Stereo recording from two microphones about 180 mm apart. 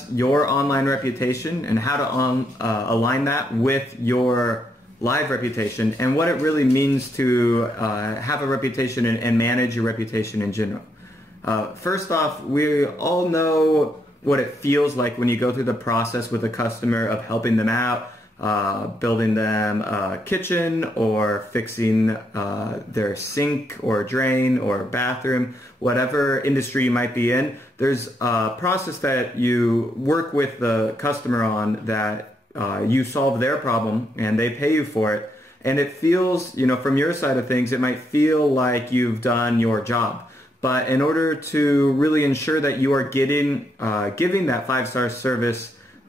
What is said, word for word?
your online reputation and how to on, uh, align that with your live reputation and what it really means to uh, have a reputation and, and manage your reputation in general. Uh, first off, we all know what it feels like when you go through the process with a customer of helping them out, uh, building them a kitchen or fixing uh, their sink or drain or bathroom, whatever industry you might be in. There's a process that you work with the customer on that Uh, you solve their problem and they pay you for it, and it feels, you know, from your side of things, it might feel like you've done your job. But in order to really ensure that you are getting, uh, giving that five-star service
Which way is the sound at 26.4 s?
15° left (ahead or behind).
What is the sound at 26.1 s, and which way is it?
Speech, centre (ahead or behind).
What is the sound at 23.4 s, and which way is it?
Speech, 15° left (ahead or behind).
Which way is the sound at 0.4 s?
15° left (ahead or behind).